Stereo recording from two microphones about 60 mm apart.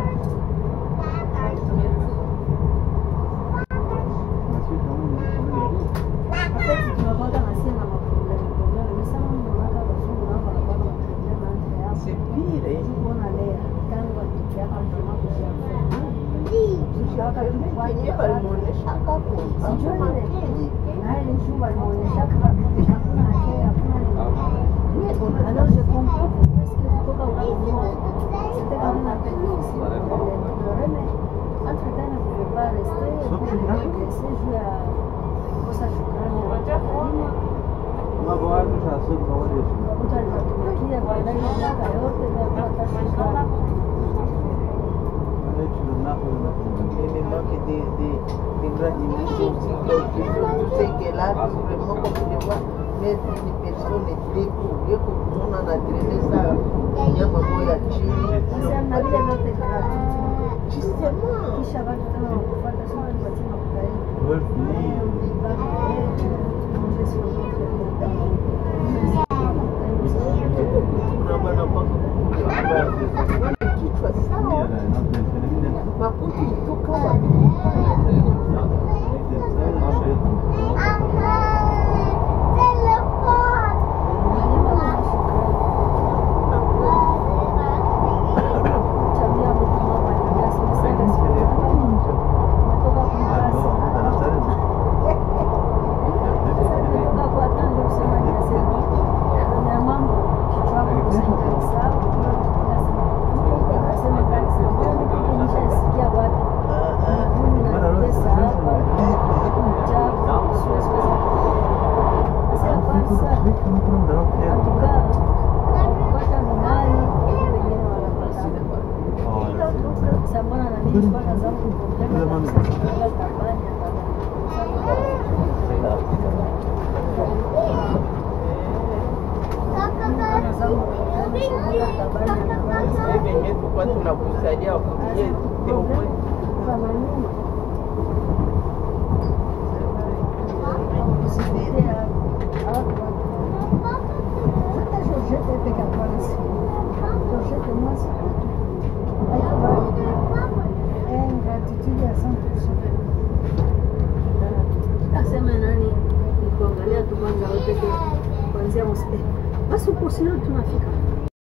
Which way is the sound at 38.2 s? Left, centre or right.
Left.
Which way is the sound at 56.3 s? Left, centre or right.
Centre.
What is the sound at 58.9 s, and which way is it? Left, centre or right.
Speech, left.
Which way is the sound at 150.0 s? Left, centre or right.
Centre.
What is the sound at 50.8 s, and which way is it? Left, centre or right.
Vehicle, centre.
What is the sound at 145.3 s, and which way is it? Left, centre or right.
Vehicle, left.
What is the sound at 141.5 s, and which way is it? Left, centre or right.
Vehicle, left.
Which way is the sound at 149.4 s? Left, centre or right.
Centre.